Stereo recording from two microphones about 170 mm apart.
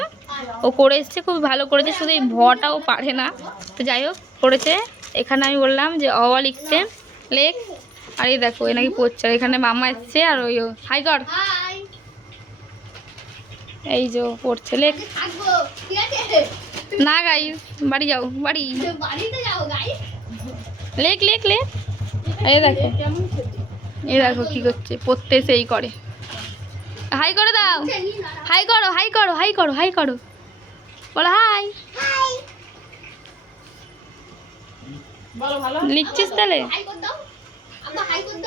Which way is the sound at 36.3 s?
10° left (ahead or behind).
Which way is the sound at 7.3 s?
20° left (ahead or behind).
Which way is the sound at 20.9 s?
5° left (ahead or behind).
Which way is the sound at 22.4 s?
35° left (ahead or behind).